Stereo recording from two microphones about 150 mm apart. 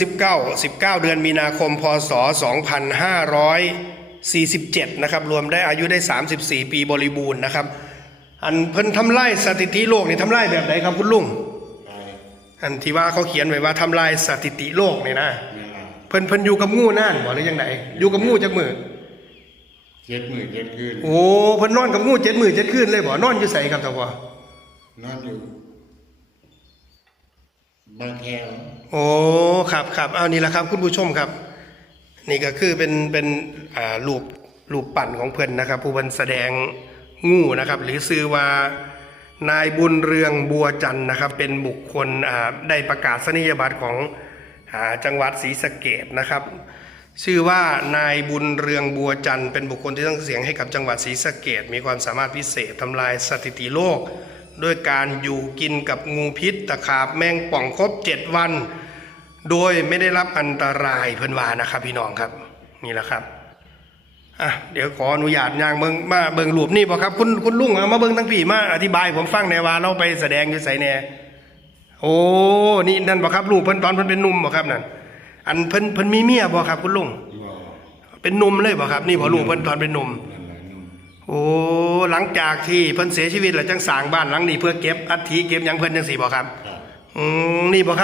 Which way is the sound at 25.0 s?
90° right.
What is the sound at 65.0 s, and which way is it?
A man's voice, 25° right (ahead or behind).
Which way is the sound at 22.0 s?
20° right (ahead or behind).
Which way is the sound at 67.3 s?
25° right (ahead or behind).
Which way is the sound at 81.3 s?
5° right (ahead or behind).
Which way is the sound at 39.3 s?
10° right (ahead or behind).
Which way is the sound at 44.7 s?
10° right (ahead or behind).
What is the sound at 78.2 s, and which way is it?
A man's voice, 5° right (ahead or behind).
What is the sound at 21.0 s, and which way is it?
A man's voice, 20° right (ahead or behind).